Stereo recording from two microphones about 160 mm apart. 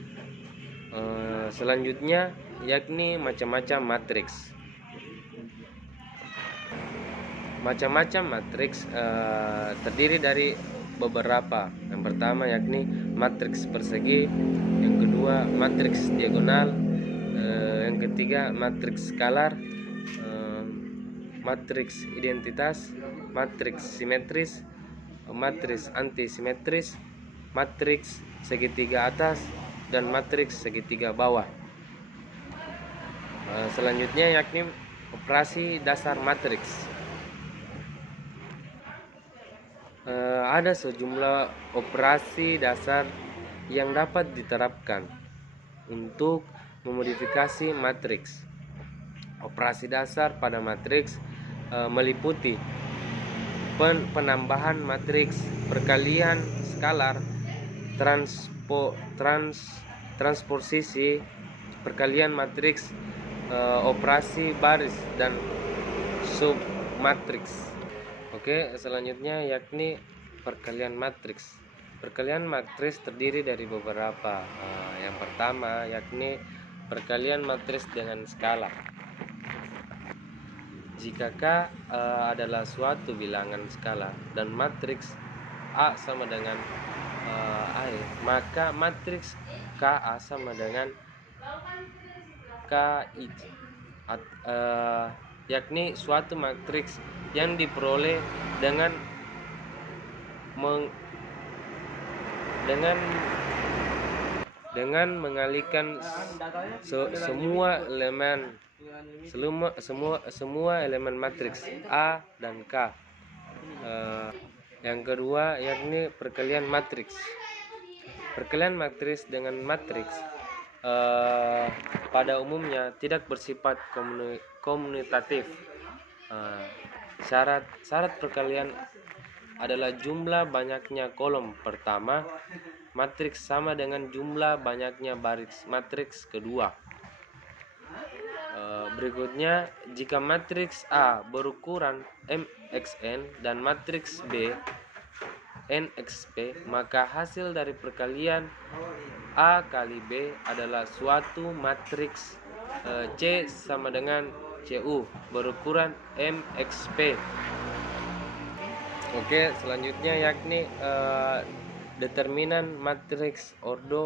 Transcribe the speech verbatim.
uh, selanjutnya yakni macam-macam matriks. Macam-macam matriks uh, terdiri dari beberapa. Yang pertama yakni matriks persegi, yang kedua matriks diagonal, uh, yang ketiga matriks skalar, uh, matriks identitas, matriks simetris, matriks antisimetris, matriks segitiga atas, dan matriks segitiga bawah. Uh, selanjutnya yakni operasi dasar matriks. Uh, ada sejumlah operasi dasar yang dapat diterapkan untuk memodifikasi matriks. Operasi dasar pada matriks uh, meliputi pen penambahan matriks, perkalian skalar, transpo trans transposisi, perkalian matriks, uh, operasi baris, dan submatriks. Oke, selanjutnya yakni perkalian matriks. Perkalian matriks terdiri dari beberapa. Uh, yang pertama yakni perkalian matriks dengan skala. Jika K uh, adalah suatu bilangan skala dan matriks A sama dengan uh, A, maka matriks K A sama dengan K I, At, uh, yakni suatu matriks yang diperoleh dengan meng, dengan dengan mengalihkan se, semua elemen semua semua semua elemen matriks A dan K. Uh, yang kedua yakni perkalian matriks. Perkalian matriks dengan matriks uh, pada umumnya tidak bersifat komuni, komunitatif. Uh, Syarat syarat perkalian adalah jumlah banyaknya kolom pertama matriks sama dengan jumlah banyaknya baris matriks kedua. E, berikutnya, jika matriks A berukuran M X N dan matriks B N X P, maka hasil dari perkalian A kali B adalah suatu matriks e, C sama dengan C U berukuran M X P. Oke, selanjutnya yakni uh, determinan matriks ordo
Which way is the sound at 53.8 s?
20° left (ahead or behind).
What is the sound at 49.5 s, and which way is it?
Speech, 20° left (ahead or behind).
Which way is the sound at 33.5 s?
25° left (ahead or behind).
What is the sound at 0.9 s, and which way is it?
Speech, 20° left (ahead or behind).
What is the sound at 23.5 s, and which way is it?
Speech, 20° left (ahead or behind).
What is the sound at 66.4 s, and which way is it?
Speech, 25° left (ahead or behind).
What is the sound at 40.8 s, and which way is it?
Speech, 25° left (ahead or behind).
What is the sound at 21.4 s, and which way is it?
Speech, 25° left (ahead or behind).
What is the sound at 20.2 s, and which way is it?
Music, 25° left (ahead or behind).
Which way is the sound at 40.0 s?
20° left (ahead or behind).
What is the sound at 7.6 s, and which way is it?
Speech, 20° left (ahead or behind).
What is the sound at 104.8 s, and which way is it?
Speech, 20° left (ahead or behind).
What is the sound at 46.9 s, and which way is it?
Speech, 25° left (ahead or behind).